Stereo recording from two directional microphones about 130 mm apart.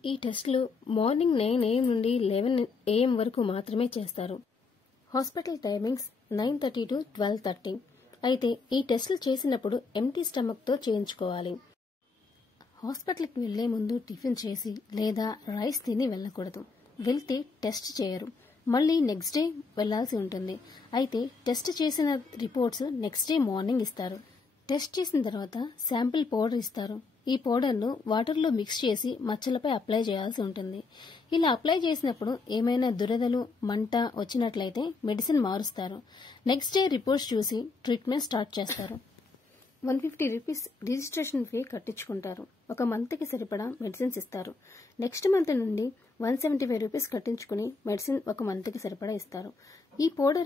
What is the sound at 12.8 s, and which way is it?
Speech, 30° left (ahead or behind).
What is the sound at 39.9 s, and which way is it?
Speech, 20° left (ahead or behind).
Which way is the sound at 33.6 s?
35° left (ahead or behind).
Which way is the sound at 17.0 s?
30° left (ahead or behind).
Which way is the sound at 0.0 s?
40° left (ahead or behind).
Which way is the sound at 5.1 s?
30° left (ahead or behind).